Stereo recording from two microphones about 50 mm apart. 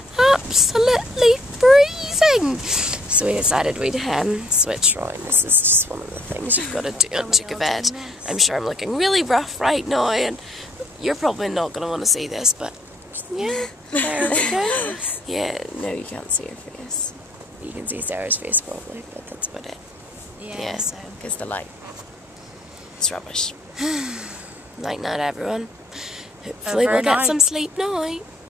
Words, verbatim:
absolutely freezing. So we decided we'd um, switch round. This is just one of the things you've got to do on Tchoukouvette. I'm sure I'm looking really rough right now, and you're probably not going to want to see this, but yeah, there we go. Yeah, no, you can't see her face. You can see Sarah's face probably, but that's about it. Yeah, yeah, so because the light, it's rubbish. Night night, everyone. Hopefully we'll get some sleep now.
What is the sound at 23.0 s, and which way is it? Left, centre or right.
Speech, centre.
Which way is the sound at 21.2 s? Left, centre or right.
Left.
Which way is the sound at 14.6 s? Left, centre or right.
Left.